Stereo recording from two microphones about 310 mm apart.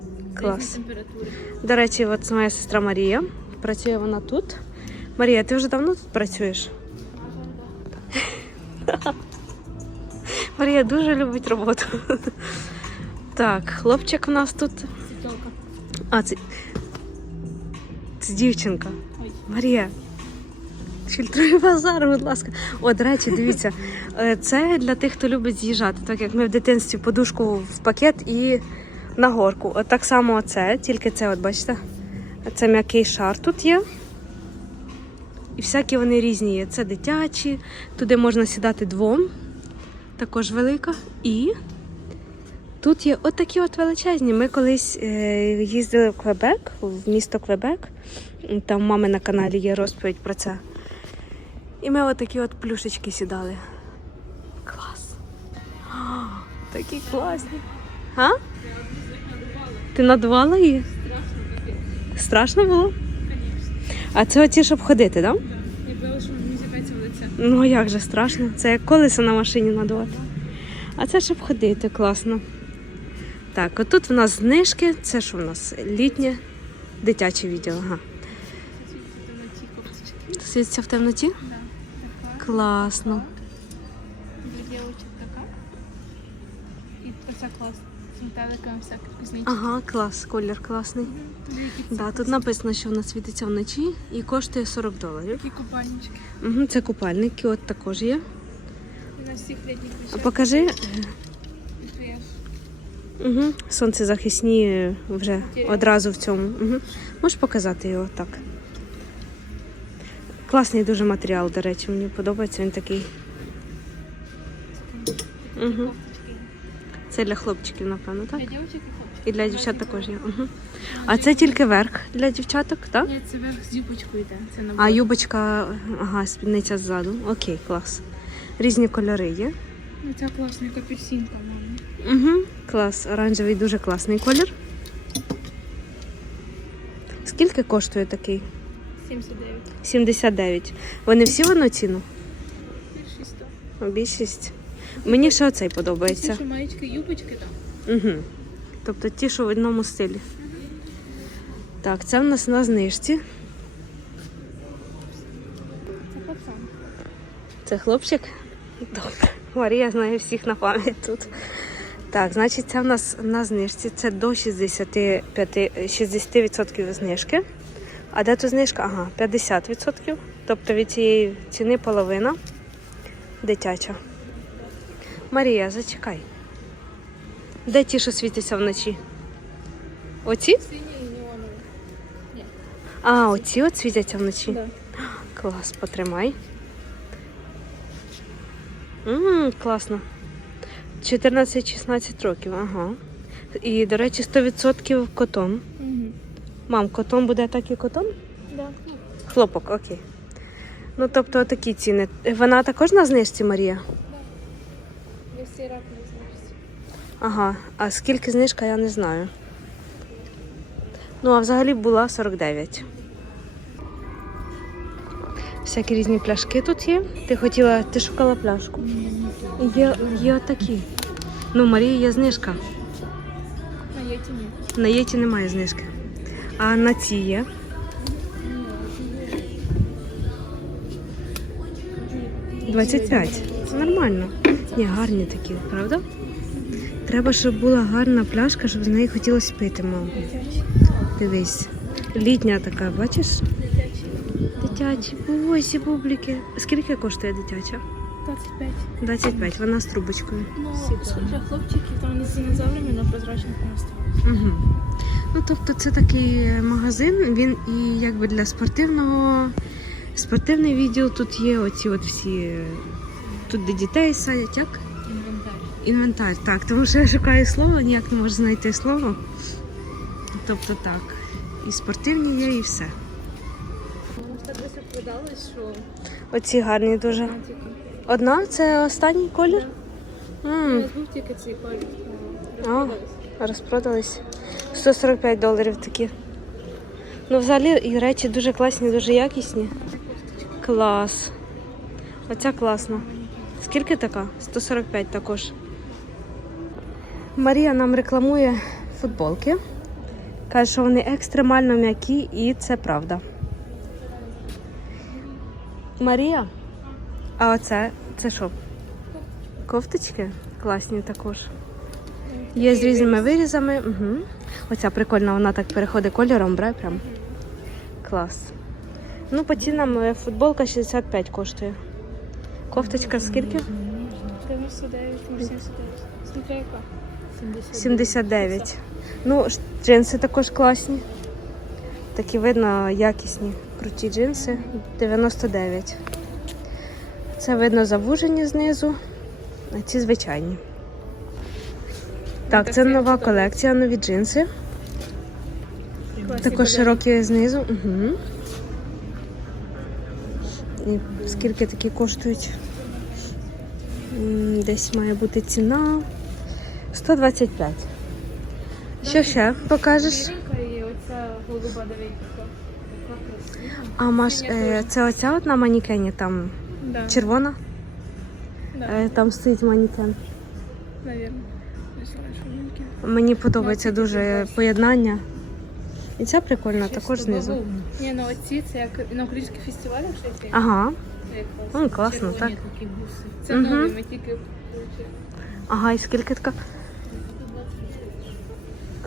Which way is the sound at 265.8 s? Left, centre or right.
Centre.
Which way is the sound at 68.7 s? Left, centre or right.
Centre.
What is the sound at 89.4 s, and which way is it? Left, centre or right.
Speech, centre.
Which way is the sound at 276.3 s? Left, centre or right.
Centre.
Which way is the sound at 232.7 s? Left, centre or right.
Centre.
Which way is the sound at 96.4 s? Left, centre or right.
Centre.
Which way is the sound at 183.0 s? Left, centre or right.
Centre.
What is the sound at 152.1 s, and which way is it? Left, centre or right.
Speech, centre.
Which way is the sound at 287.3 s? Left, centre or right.
Centre.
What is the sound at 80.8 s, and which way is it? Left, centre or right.
Speech, left.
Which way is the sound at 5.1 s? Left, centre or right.
Centre.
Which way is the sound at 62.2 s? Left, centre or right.
Centre.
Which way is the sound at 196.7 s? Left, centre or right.
Centre.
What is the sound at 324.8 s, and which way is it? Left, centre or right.
Speech, right.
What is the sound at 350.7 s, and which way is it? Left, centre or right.
A woman's voice, centre.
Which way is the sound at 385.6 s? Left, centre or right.
Centre.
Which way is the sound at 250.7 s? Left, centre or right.
Right.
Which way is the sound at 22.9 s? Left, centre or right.
Centre.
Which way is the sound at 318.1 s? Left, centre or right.
Centre.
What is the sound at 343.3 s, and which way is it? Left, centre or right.
A woman's voice, centre.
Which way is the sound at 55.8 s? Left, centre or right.
Centre.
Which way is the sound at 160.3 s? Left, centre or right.
Centre.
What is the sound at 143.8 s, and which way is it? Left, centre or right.
Speech, centre.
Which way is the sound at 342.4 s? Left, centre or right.
Centre.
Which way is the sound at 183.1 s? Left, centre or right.
Centre.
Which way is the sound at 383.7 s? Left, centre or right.
Centre.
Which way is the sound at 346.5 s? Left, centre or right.
Centre.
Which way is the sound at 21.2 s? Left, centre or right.
Centre.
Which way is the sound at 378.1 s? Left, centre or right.
Left.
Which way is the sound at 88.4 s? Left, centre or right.
Left.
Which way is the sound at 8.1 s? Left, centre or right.
Centre.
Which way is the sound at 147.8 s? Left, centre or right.
Centre.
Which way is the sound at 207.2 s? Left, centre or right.
Centre.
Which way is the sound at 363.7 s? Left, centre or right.
Centre.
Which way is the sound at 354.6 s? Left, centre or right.
Centre.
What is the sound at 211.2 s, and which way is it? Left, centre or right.
A woman's voice, centre.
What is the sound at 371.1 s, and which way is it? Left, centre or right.
A woman's voice, left.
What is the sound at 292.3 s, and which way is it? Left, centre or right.
Speech, centre.